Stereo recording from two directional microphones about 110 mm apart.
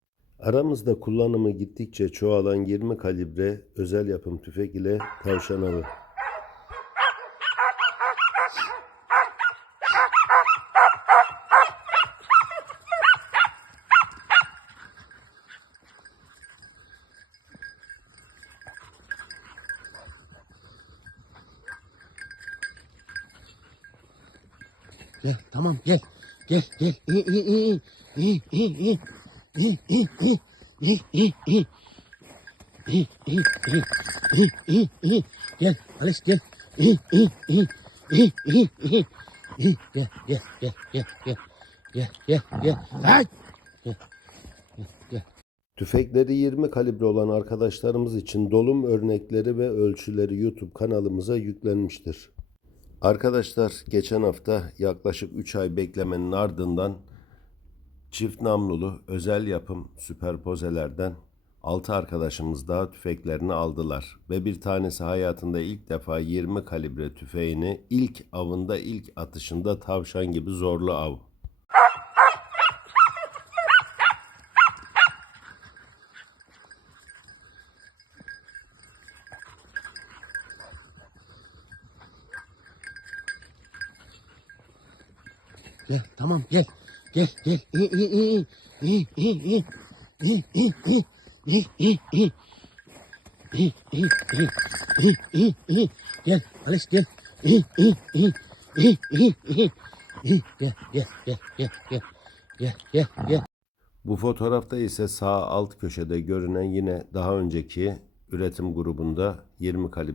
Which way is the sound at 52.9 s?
50° left (ahead or behind).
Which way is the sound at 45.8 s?
30° left (ahead or behind).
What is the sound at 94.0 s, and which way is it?
Speech, 15° right (ahead or behind).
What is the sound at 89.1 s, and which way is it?
Speech, 45° left (ahead or behind).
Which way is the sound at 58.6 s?
40° left (ahead or behind).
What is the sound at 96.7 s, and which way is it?
Speech, 35° left (ahead or behind).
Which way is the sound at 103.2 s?
20° right (ahead or behind).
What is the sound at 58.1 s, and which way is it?
Speech, 55° left (ahead or behind).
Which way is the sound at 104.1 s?
35° left (ahead or behind).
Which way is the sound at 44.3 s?
15° right (ahead or behind).